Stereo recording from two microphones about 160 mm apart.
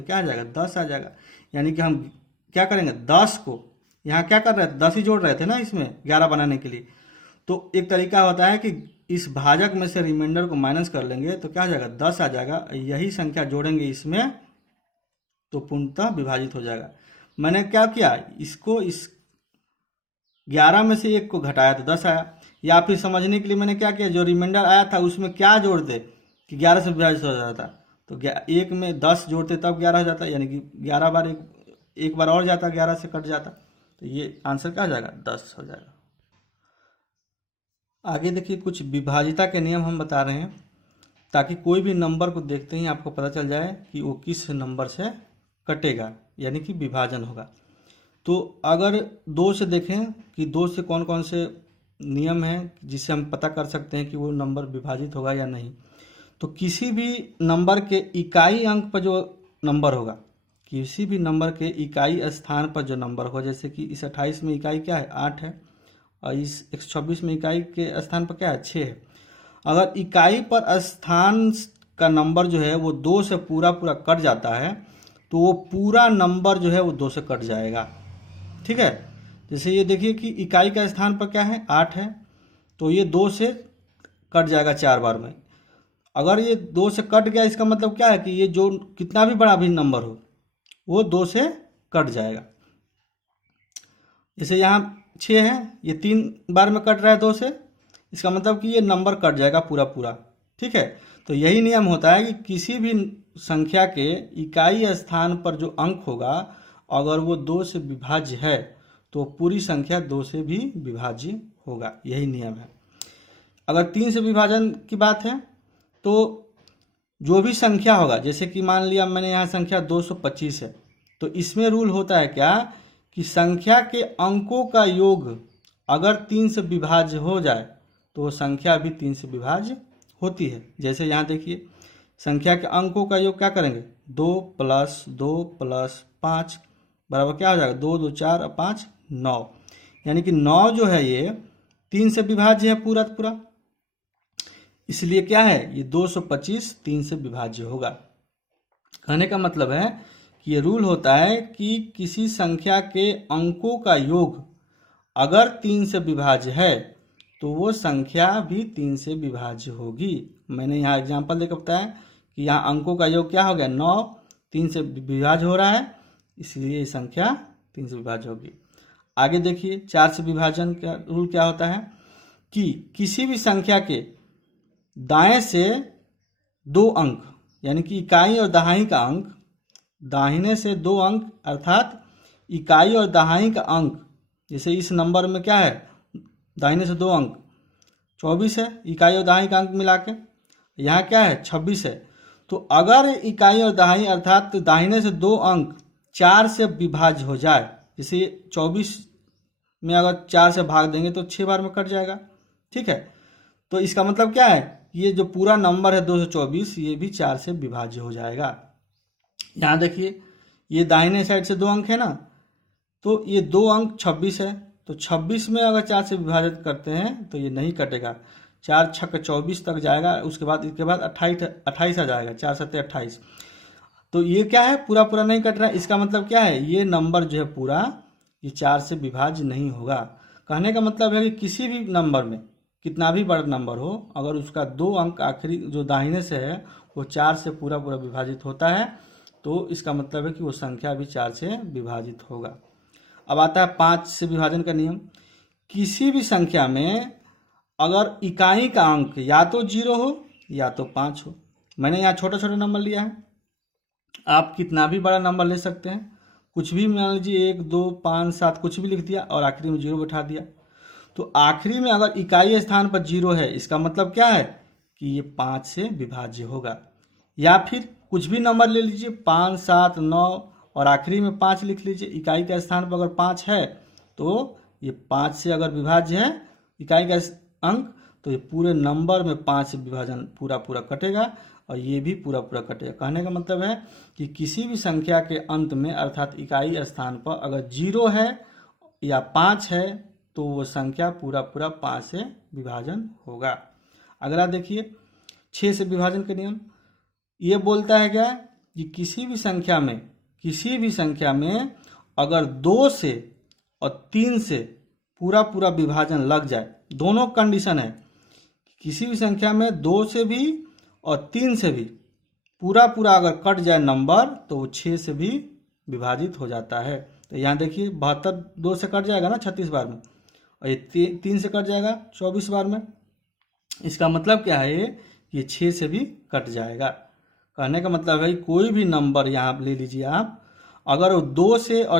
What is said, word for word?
क्या आ जाएगा, दस आ जाएगा। यानी कि हम क्या करेंगे, दस को यहाँ क्या कर रहे थे, दस ही जोड़ रहे थे ना इसमें ग्यारह बनाने के लिए। तो एक तरीका होता है कि इस भाजक में से रिमाइंडर को माइनस कर लेंगे तो क्या आ जाएगा, दस आ जाएगा। यही संख्या जोड़ेंगे इसमें तो पूर्णतः विभाजित हो जाएगा। मैंने क्या किया, इसको इस ग्यारह में से एक को घटाया तो दस आया, या फिर समझने के लिए मैंने क्या किया, जो रिमाइंडर आया था उसमें क्या जोड़ते कि ग्यारह से विभाजित हो जाता, तो एक में दस जोड़ते तब ग्यारह हो जाता, यानी कि ग्यारह बार एक, एक बार और जाता, ग्यारह से कट जाता। तो ये आंसर क्या हो जाएगा, दस हो जाएगा। आगे देखिए कुछ विभाजिता के नियम हम बता रहे हैं ताकि कोई भी नंबर को देखते ही आपको पता चल जाए कि वो किस नंबर से कटेगा, यानी कि विभाजन होगा। तो अगर दो से देखें कि दो से कौन कौन से नियम हैं जिससे हम पता कर सकते हैं कि वो नंबर विभाजित होगा या नहीं। तो किसी भी नंबर के इकाई अंक पर जो नंबर होगा, किसी भी नंबर के इकाई स्थान पर जो नंबर होगा, जैसे कि इस अट्ठाईस में इकाई क्या है, आठ है, और इस एक सौ छब्बीस में इकाई के स्थान पर क्या है, छः है। अगर इकाई पर स्थान का नंबर जो है वो दो से पूरा पूरा कट जाता है तो वो पूरा नंबर जो है वो दो से कट जाएगा। ठीक है, जैसे ये देखिए कि इकाई का स्थान पर क्या है, आठ है, तो ये दो से कट जाएगा चार बार में। अगर ये दो से कट गया इसका मतलब क्या है कि ये जो कितना भी बड़ा भी नंबर हो वो दो से कट जाएगा। जैसे यहाँ छः है, ये तीन बार में कट रहा है दो से, इसका मतलब कि ये नंबर कट जाएगा पूरा पूरा। ठीक है, तो यही नियम होता है कि किसी भी संख्या के इकाई स्थान पर जो अंक होगा अगर वो दो से विभाज्य है तो पूरी संख्या दो से भी विभाज्य होगा, यही नियम है। अगर तीन से विभाजन की बात है तो जो भी संख्या होगा, जैसे कि मान लिया मैंने यहाँ संख्या दो सौ पच्चीस है, तो इसमें रूल होता है क्या कि संख्या के अंकों का योग अगर तीन से विभाज्य हो जाए तो संख्या भी तीन से विभाज्य होती है। जैसे यहाँ देखिए संख्या के अंकों का योग क्या करेंगे, दो प्लस दो प्लस पाँच बराबर क्या हो जाएगा, दो दो चार और पाँच नौ, यानी कि नौ जो है ये तीन से विभाज्य है पूरा पूरा, इसलिए क्या है ये दो सौ पच्चीस तीन से विभाज्य होगा। कहने का मतलब है कि ये रूल होता है कि किसी संख्या के अंकों का योग अगर तीन से विभाज्य है तो वो संख्या भी तीन से विभाज्य होगी। मैंने यहाँ एग्जांपल देकर बताया कि यहाँ अंकों का योग क्या हो गया, नौ, तीन से विभाज्य हो रहा है, इसलिए ये संख्या तीन से विभाज्य होगी। आगे देखिए चार से विभाजन का रूल क्या होता है कि किसी भी संख्या के दाएं से दो अंक यानी कि इकाई और दहाई का अंक, दाहिने से दो अंक अर्थात इकाई और दहाई का अंक, जैसे इस नंबर में क्या है, दाहिने से दो अंक चौबीस है, इकाई और दहाई का अंक मिला के, यहाँ क्या है छब्बीस है। तो अगर इकाई और दहाई अर्थात दाहिने से दो अंक चार से विभाज्य हो जाए, जैसे चौबीस में अगर चार से भाग देंगे तो छः बार में कट जाएगा, ठीक है। तो इसका मतलब क्या है, ये जो पूरा नंबर है दो सौ चौबीस ये भी चार से विभाज्य हो जाएगा। यहाँ देखिए ये दाहिने साइड से दो अंक है ना, तो ये दो अंक छब्बीस है, तो छब्बीस में अगर चार से विभाजित करते हैं तो ये नहीं कटेगा, चार छक्का चौबीस तक जाएगा, उसके बाद इसके बाद अट्ठाईस अट्ठाईस आ जाएगा, चार सत्ते अट्ठाईस। तो ये क्या है, पूरा पूरा नहीं कट रहा है। इसका मतलब क्या है, ये नंबर जो है पूरा ये चार से विभाज्य नहीं होगा। कहने का मतलब है कि किसी भी नंबर में कितना भी बड़ा नंबर हो, अगर उसका दो अंक आखिरी जो दाहिने से है वो चार से पूरा पूरा विभाजित होता है, तो इसका मतलब है कि वो संख्या भी चार से विभाजित होगा। अब आता है पाँच से विभाजन का नियम। किसी भी संख्या में अगर इकाई का अंक या तो जीरो हो या तो पाँच हो, मैंने यहाँ छोटा छोटा नंबर लिया है, आप कितना भी बड़ा नंबर ले सकते हैं, कुछ भी मान लीजिए एक दो पाँच सात कुछ भी लिख दिया और आखिरी में जीरो बैठा दिया। तो आखिरी में अगर इकाई स्थान पर जीरो है, इसका मतलब क्या है कि ये पाँच से विभाज्य होगा। या फिर कुछ भी नंबर ले लीजिए, पाँच सात नौ और आखिरी में पाँच लिख लीजिए, इकाई के स्थान पर अगर पाँच है तो ये पाँच से अगर विभाज्य है इकाई का अंक, तो ये पूरे नंबर में पाँच से विभाजन पूरा पूरा कटेगा और ये भी पूरा पूरा कटेगा। कहने का मतलब है कि किसी भी संख्या के अंत में अर्थात इकाई स्थान पर अगर जीरो है या पाँच है तो वो संख्या पूरा पूरा पाँच से विभाजन होगा। अगला देखिए छः से विभाजन का नियम। ये बोलता है क्या कि किसी भी संख्या में किसी भी संख्या में अगर दो से और तीन से पूरा पूरा विभाजन लग जाए, दोनों कंडीशन है, किसी भी संख्या में दो से भी और तीन से भी पूरा पूरा अगर कट जाए नंबर तो वो छः से भी विभाजित हो जाता है। तो यहाँ देखिए बहत्तर दो से कट जाएगा ना छत्तीस बार में, और ये ती, तीन से कट जाएगा चौबीस बार में। इसका मतलब क्या है, ये छः से भी कट जाएगा। कहने का मतलब है कोई भी नंबर यहाँ ले लीजिए आप, अगर वो दो से और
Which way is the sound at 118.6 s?
40° left (ahead or behind).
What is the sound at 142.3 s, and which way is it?
A man's voice, 45° left (ahead or behind).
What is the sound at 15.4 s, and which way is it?
Speech, 50° left (ahead or behind).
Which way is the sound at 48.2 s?
40° left (ahead or behind).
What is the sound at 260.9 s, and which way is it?
A man's voice, 40° left (ahead or behind).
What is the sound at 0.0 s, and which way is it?
Speech, 55° left (ahead or behind).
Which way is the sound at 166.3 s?
35° left (ahead or behind).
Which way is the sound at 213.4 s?
40° left (ahead or behind).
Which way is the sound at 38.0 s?
30° left (ahead or behind).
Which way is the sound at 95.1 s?
45° left (ahead or behind).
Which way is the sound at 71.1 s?
45° left (ahead or behind).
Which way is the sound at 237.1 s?
35° left (ahead or behind).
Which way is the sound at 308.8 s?
40° left (ahead or behind).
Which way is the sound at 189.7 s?
40° left (ahead or behind).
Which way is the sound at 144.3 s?
45° left (ahead or behind).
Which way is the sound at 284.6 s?
35° left (ahead or behind).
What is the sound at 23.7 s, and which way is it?
A man's voice, 45° left (ahead or behind).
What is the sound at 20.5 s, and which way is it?
Speech, 50° left (ahead or behind).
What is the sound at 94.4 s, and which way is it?
Speech, 45° left (ahead or behind).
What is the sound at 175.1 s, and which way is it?
Speech, 40° left (ahead or behind).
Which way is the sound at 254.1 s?
40° left (ahead or behind).